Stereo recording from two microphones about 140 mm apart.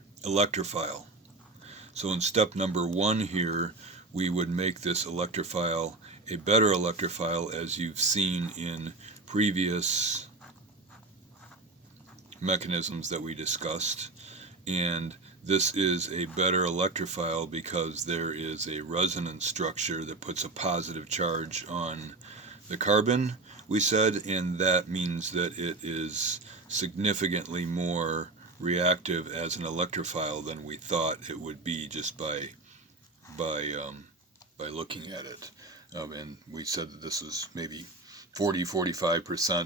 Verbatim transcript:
electrophile. So in step number one here, we would make this electrophile a better electrophile, as you've seen in previous mechanisms that we discussed. And this is a better electrophile because there is a resonance structure that puts a positive charge on the carbon, we said, and that means that it is significantly more reactive as an electrophile than we thought it would be just by by um, by looking at it. Um, and we said that this was maybe forty to forty-five percent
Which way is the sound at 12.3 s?
55° right (ahead or behind).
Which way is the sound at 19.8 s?
55° right (ahead or behind).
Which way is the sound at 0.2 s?
50° right (ahead or behind).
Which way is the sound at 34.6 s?
45° right (ahead or behind).